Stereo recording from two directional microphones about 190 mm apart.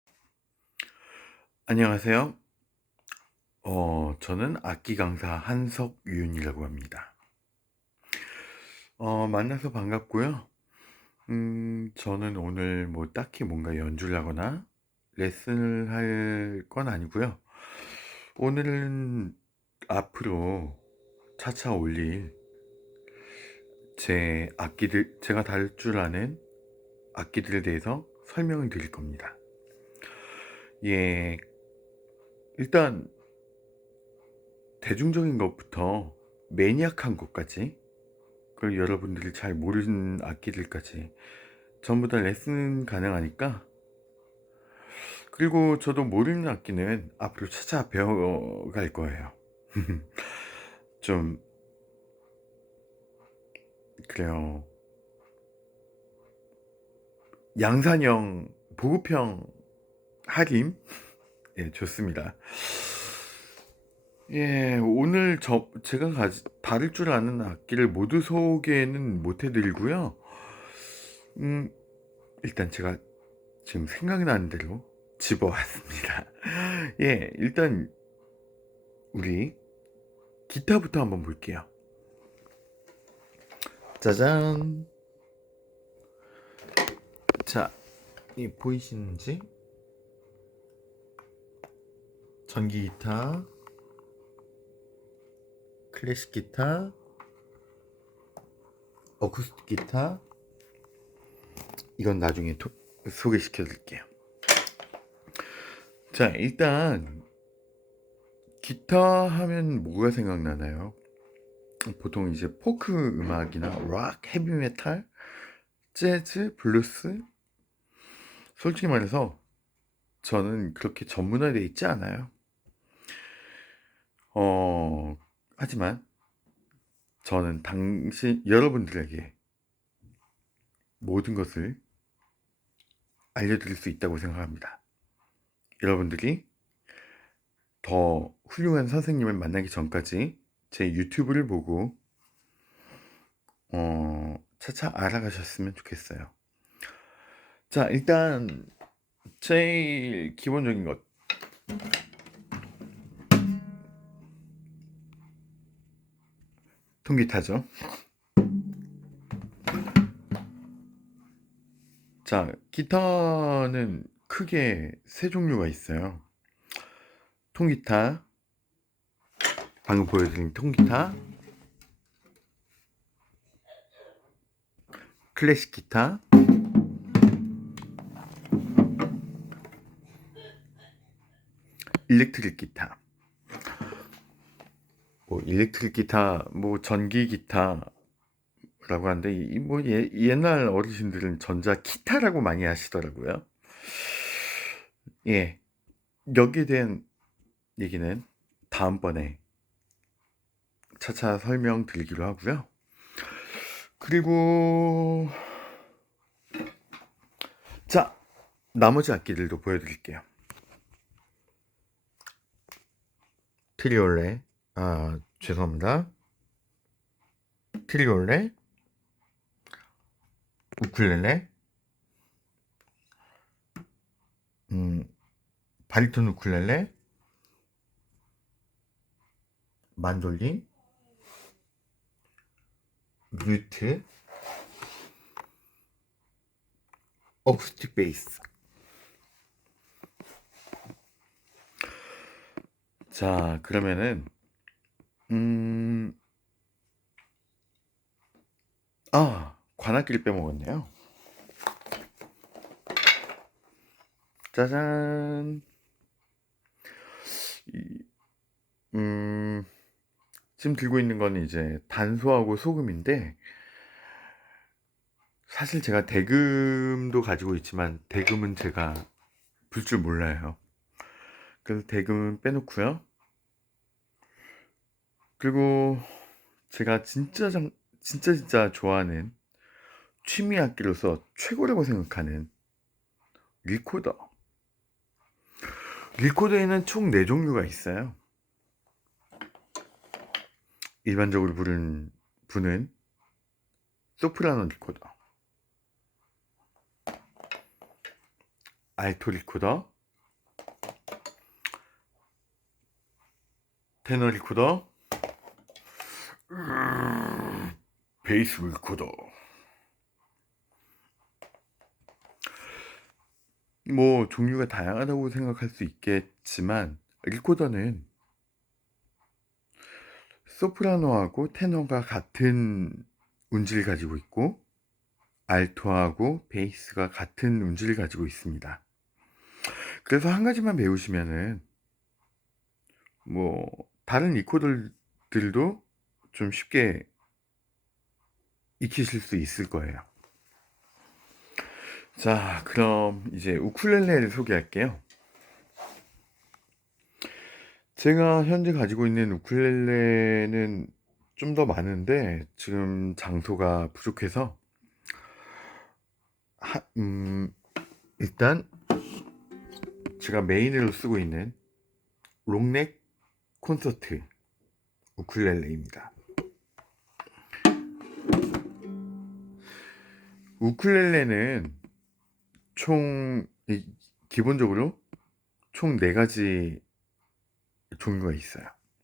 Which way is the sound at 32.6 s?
5° right (ahead or behind).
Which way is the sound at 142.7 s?
10° right (ahead or behind).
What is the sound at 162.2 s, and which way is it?
Speech, 5° right (ahead or behind).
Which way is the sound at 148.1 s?
20° right (ahead or behind).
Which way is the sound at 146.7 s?
10° right (ahead or behind).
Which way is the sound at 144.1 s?
Centre (ahead or behind).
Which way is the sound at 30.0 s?
10° right (ahead or behind).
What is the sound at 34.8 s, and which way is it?
Speech, 5° right (ahead or behind).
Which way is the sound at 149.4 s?
5° right (ahead or behind).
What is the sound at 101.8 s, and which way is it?
Speech, centre (ahead or behind).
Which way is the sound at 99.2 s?
25° left (ahead or behind).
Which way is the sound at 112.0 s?
10° right (ahead or behind).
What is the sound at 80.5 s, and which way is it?
Speech, 10° right (ahead or behind).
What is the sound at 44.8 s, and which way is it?
Rub, 5° right (ahead or behind).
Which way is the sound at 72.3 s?
5° right (ahead or behind).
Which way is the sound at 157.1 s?
15° right (ahead or behind).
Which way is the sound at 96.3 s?
5° left (ahead or behind).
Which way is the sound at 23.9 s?
5° right (ahead or behind).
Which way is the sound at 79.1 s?
10° right (ahead or behind).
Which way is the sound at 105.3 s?
5° right (ahead or behind).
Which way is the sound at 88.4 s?
10° left (ahead or behind).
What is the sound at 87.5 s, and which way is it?
Speech, centre (ahead or behind).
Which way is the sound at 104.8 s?
15° left (ahead or behind).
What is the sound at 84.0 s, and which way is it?
Speech, 20° right (ahead or behind).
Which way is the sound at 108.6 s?
10° right (ahead or behind).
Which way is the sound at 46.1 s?
10° right (ahead or behind).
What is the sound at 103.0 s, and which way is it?
Speech, 15° right (ahead or behind).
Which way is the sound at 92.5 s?
5° left (ahead or behind).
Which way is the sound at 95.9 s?
5° left (ahead or behind).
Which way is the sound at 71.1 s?
5° right (ahead or behind).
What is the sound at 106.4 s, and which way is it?
Speech, 10° right (ahead or behind).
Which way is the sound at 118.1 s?
10° right (ahead or behind).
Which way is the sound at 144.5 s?
10° right (ahead or behind).